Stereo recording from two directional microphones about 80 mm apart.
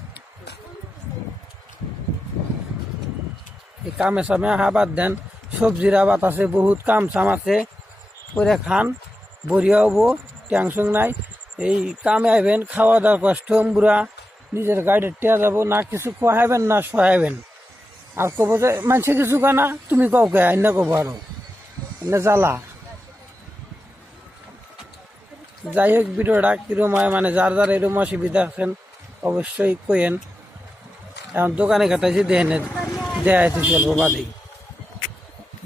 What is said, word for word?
এই কামে সামে আবাদ দেন, সবজির আবাদ আছে, বহুত কাম চাম আছে, করে খান, বড়িয়া হবো, টেনশন নাই। এই কামে আইবেন, খাওয়া দাওয়ার কষ্ট বুড়া, নিজের গাড়ির টেয়া যাবো না, কিছু খোয়াইবেন না সহাইবেন। আর কব যে মানুষে কিছু কানা তুমি কাউকে আইন না কব, আরো এনে জ্বালা। যাই হোক, ভিডিওটা কিরম হয়, মানে যার যার এরকম অসুবিধা আছেন অবশ্যই কইেন। এখন দোকানে কাটাইছি দেহেন দেখাইতেছি অল্প বাদেই।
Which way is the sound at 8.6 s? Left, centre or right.
Centre.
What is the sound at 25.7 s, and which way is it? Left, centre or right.
Speech, right.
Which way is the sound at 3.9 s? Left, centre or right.
Centre.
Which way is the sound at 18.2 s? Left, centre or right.
Right.